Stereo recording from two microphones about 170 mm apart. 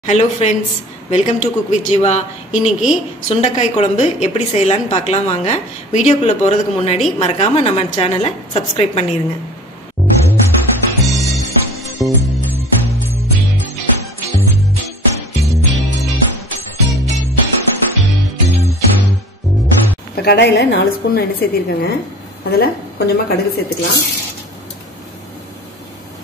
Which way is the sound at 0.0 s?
45° left (ahead or behind).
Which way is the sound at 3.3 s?
40° left (ahead or behind).